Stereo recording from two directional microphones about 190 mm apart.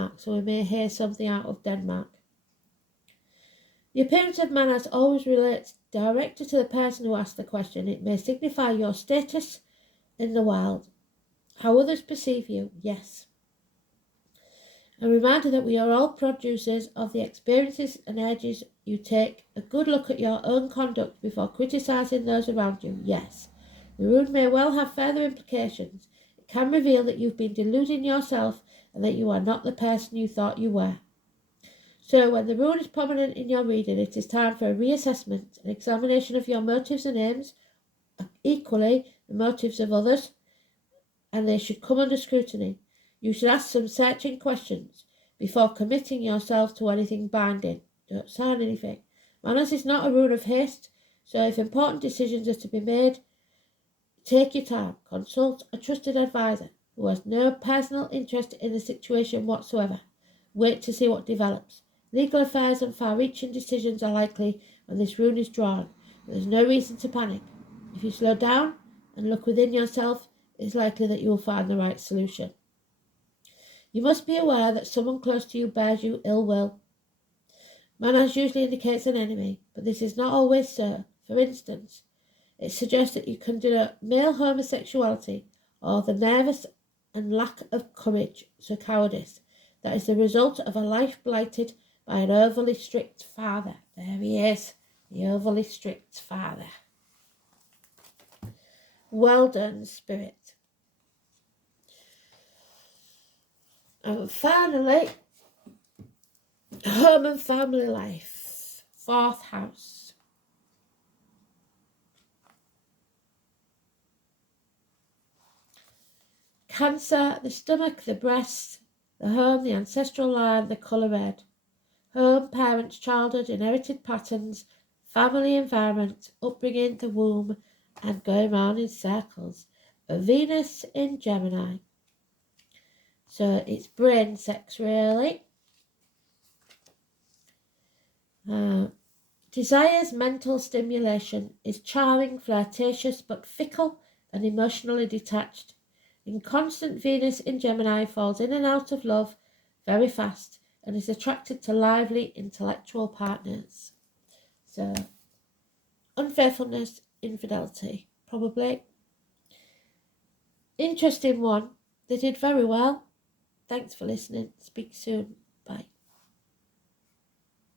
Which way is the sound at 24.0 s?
30° left (ahead or behind).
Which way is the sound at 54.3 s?
30° left (ahead or behind).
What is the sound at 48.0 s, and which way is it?
Speech, 30° left (ahead or behind).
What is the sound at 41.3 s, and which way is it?
A woman's voice, 30° left (ahead or behind).